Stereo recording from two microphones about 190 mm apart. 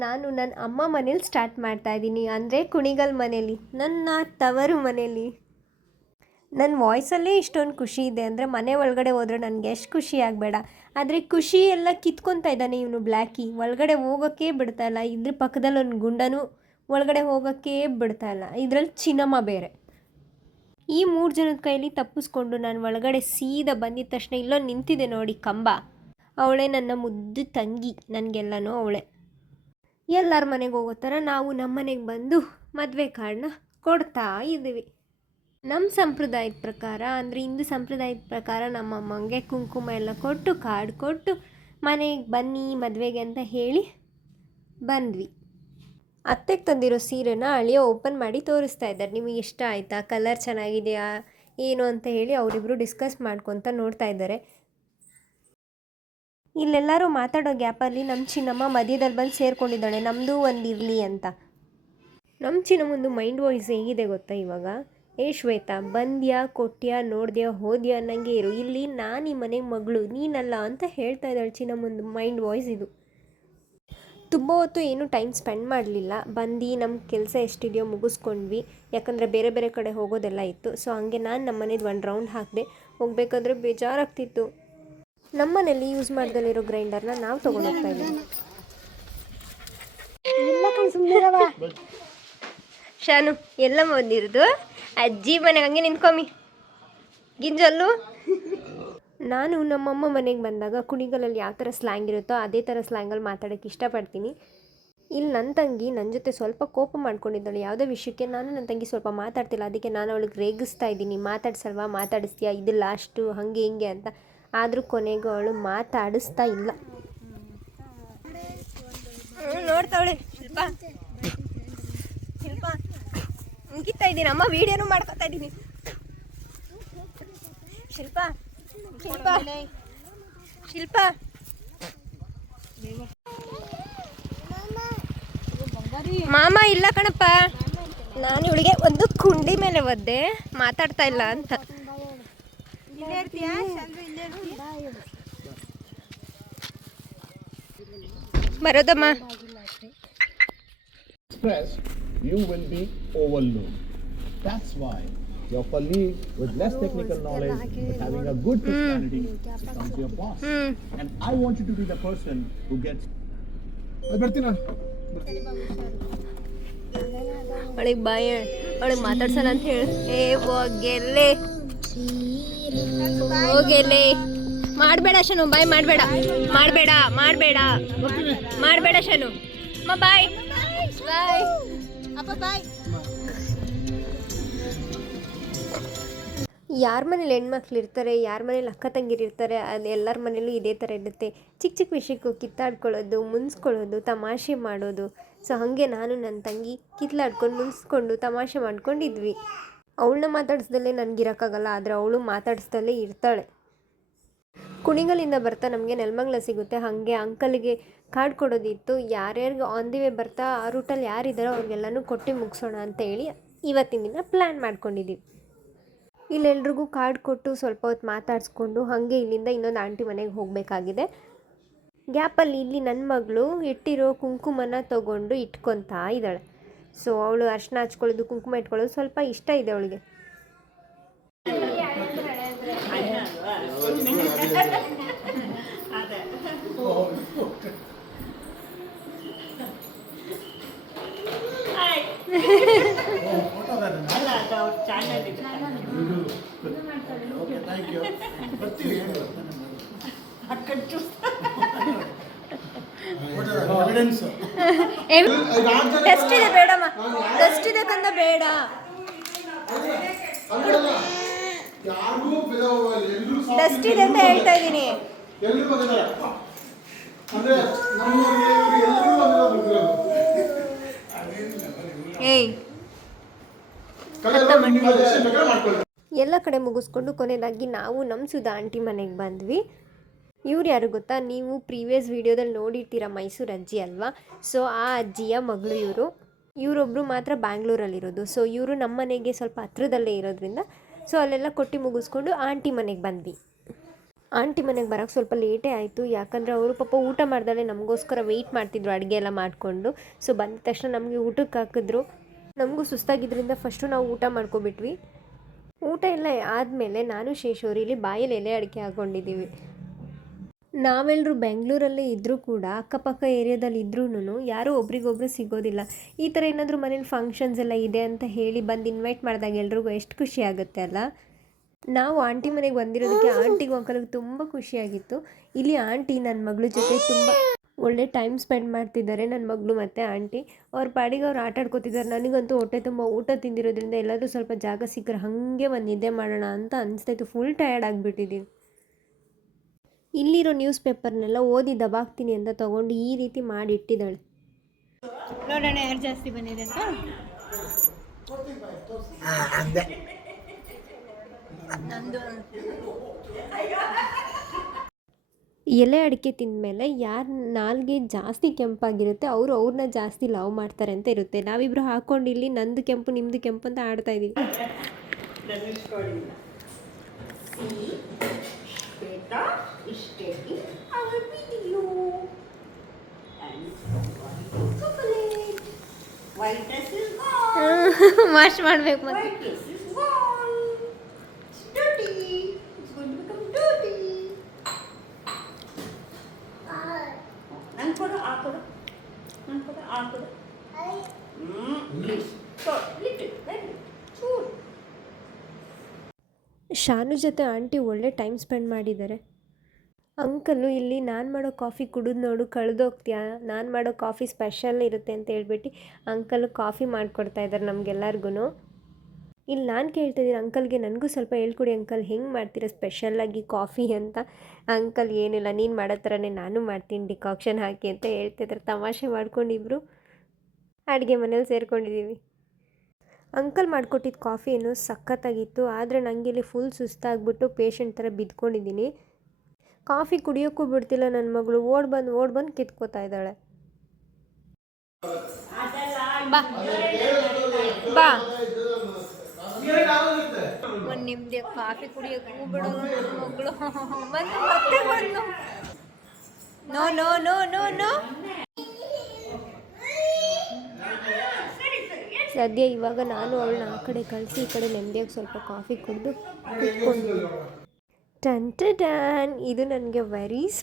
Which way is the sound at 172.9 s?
20° left (ahead or behind).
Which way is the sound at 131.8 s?
Centre (ahead or behind).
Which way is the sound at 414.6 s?
10° right (ahead or behind).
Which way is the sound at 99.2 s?
5° right (ahead or behind).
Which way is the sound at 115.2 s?
Centre (ahead or behind).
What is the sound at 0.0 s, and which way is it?
A woman's voice, 10° left (ahead or behind).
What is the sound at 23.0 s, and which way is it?
A woman's voice, centre (ahead or behind).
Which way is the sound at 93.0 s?
5° left (ahead or behind).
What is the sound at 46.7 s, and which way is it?
A woman's voice, centre (ahead or behind).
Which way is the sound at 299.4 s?
10° right (ahead or behind).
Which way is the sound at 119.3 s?
10° right (ahead or behind).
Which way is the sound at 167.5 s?
Centre (ahead or behind).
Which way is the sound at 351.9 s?
Centre (ahead or behind).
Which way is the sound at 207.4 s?
5° right (ahead or behind).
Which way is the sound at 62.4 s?
10° right (ahead or behind).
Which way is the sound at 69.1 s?
5° right (ahead or behind).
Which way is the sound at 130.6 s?
5° right (ahead or behind).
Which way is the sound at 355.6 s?
45° right (ahead or behind).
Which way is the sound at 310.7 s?
25° right (ahead or behind).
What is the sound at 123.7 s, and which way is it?
A woman's voice, 15° right (ahead or behind).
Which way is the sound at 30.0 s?
5° right (ahead or behind).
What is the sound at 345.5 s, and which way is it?
A woman's voice, centre (ahead or behind).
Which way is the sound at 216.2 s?
15° right (ahead or behind).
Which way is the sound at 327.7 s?
20° right (ahead or behind).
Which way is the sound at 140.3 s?
Centre (ahead or behind).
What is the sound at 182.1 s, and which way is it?
Speech, 5° left (ahead or behind).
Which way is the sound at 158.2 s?
Centre (ahead or behind).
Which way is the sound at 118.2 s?
45° right (ahead or behind).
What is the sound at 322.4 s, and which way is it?
A woman's voice, 15° right (ahead or behind).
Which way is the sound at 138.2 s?
25° left (ahead or behind).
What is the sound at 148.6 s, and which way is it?
Speech, 10° left (ahead or behind).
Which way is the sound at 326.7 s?
55° right (ahead or behind).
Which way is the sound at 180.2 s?
25° left (ahead or behind).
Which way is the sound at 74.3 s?
5° right (ahead or behind).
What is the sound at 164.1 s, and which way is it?
Speech, 55° left (ahead or behind).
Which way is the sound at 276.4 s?
10° right (ahead or behind).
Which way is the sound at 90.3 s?
Centre (ahead or behind).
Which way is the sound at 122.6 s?
15° right (ahead or behind).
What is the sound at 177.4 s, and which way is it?
Speech, 30° left (ahead or behind).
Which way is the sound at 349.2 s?
20° left (ahead or behind).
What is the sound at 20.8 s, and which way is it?
A woman's voice, centre (ahead or behind).